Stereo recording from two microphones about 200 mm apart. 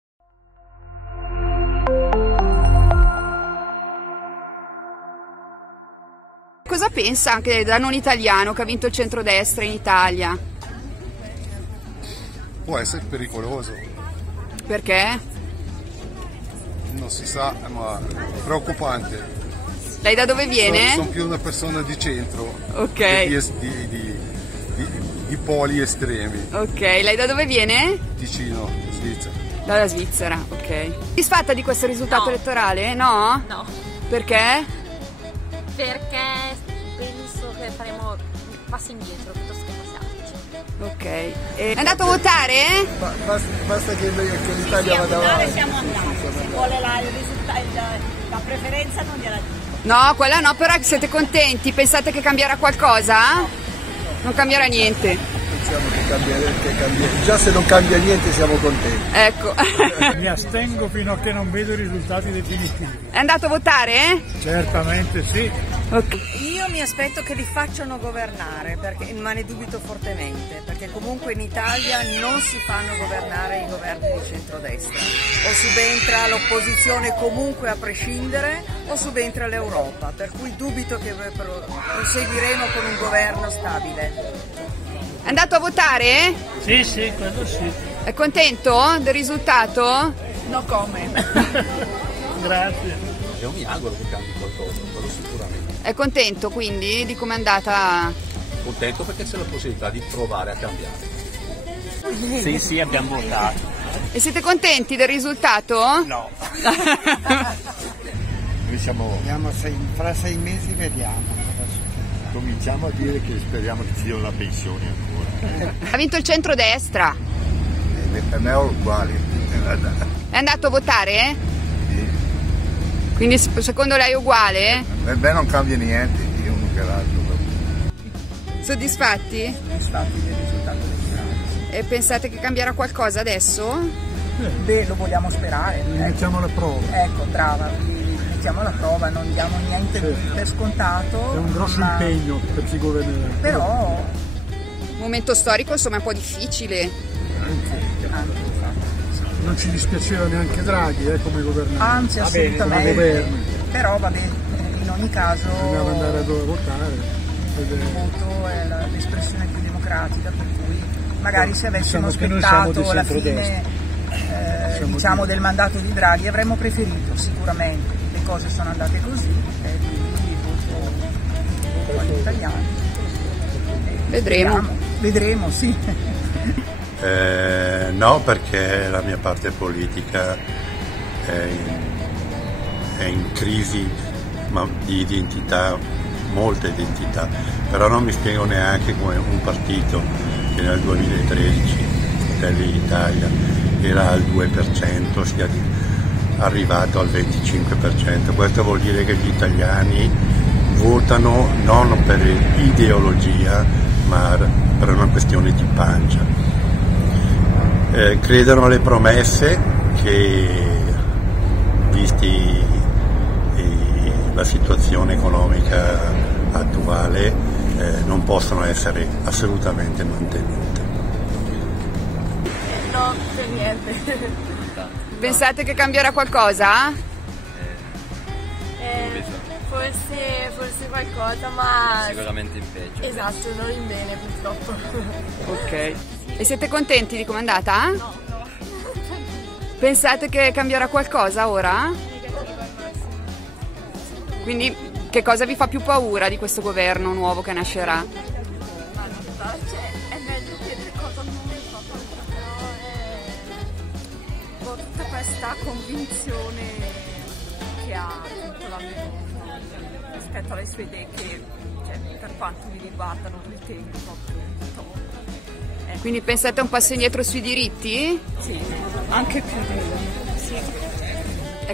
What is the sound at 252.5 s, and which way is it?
Music, centre (ahead or behind).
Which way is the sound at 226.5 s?
Centre (ahead or behind).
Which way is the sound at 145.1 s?
Centre (ahead or behind).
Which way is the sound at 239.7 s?
Centre (ahead or behind).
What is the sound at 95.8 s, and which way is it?
Speech, centre (ahead or behind).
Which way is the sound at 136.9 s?
15° left (ahead or behind).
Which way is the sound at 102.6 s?
10° left (ahead or behind).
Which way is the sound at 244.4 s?
Centre (ahead or behind).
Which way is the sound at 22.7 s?
Centre (ahead or behind).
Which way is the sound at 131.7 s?
Centre (ahead or behind).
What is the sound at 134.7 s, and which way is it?
Speech, 10° left (ahead or behind).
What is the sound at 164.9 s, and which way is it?
Speech, 15° left (ahead or behind).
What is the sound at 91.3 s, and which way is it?
Speech, centre (ahead or behind).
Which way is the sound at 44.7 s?
Centre (ahead or behind).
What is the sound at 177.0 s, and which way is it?
Speech, 5° left (ahead or behind).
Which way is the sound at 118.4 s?
Centre (ahead or behind).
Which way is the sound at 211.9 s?
5° left (ahead or behind).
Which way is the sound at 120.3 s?
Centre (ahead or behind).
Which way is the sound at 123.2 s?
Centre (ahead or behind).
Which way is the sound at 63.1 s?
5° left (ahead or behind).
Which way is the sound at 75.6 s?
30° right (ahead or behind).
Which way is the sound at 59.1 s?
5° left (ahead or behind).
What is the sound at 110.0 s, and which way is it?
Speech, centre (ahead or behind).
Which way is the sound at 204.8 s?
Centre (ahead or behind).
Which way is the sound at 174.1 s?
Centre (ahead or behind).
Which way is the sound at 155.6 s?
Centre (ahead or behind).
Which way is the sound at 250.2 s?
20° left (ahead or behind).